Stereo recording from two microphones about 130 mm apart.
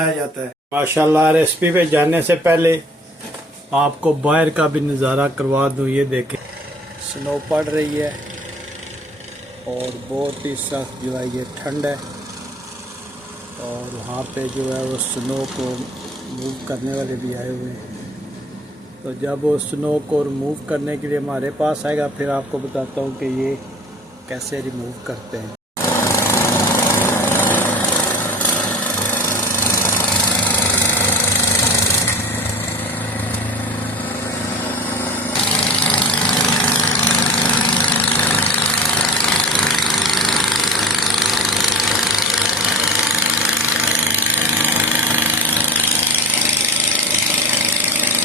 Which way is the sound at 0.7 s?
15° right (ahead or behind).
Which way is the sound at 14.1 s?
10° right (ahead or behind).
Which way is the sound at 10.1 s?
15° right (ahead or behind).